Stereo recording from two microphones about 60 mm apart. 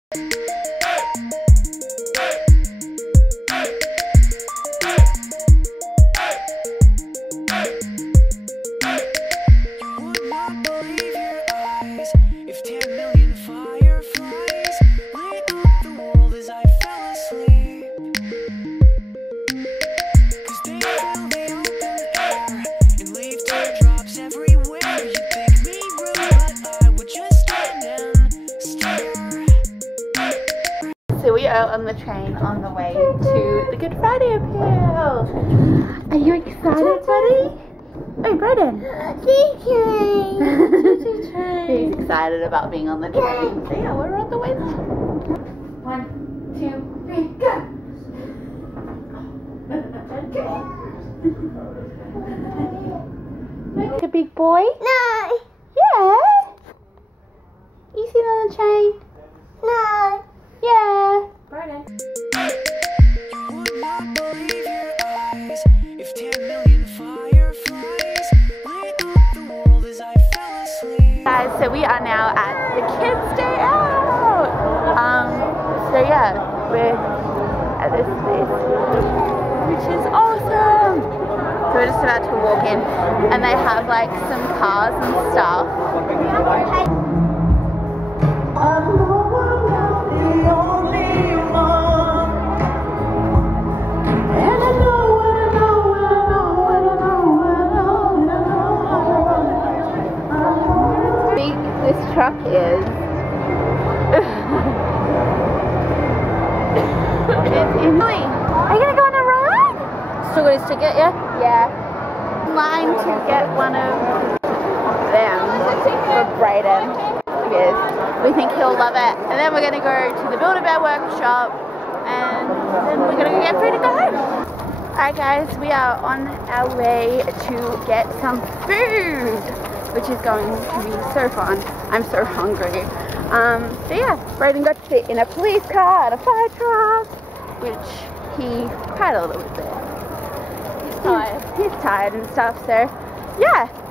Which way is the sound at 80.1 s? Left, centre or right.
Centre.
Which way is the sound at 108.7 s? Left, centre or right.
Right.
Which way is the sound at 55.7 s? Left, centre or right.
Right.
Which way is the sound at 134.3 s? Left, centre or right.
Right.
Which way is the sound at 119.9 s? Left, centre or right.
Centre.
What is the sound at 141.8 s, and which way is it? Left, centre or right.
A woman's voice, centre.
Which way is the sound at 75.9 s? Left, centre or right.
Centre.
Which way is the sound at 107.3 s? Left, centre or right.
Centre.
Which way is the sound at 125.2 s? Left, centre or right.
Centre.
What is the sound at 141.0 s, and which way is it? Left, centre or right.
Speech, left.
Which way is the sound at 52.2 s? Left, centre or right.
Left.